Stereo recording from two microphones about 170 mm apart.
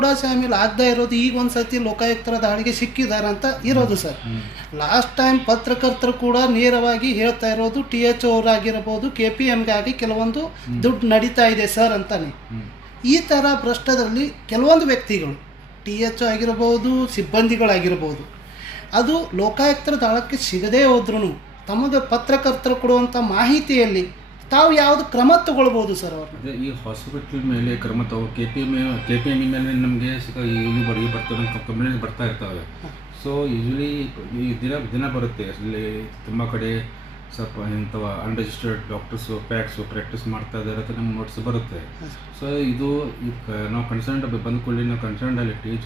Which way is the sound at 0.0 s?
65° left (ahead or behind).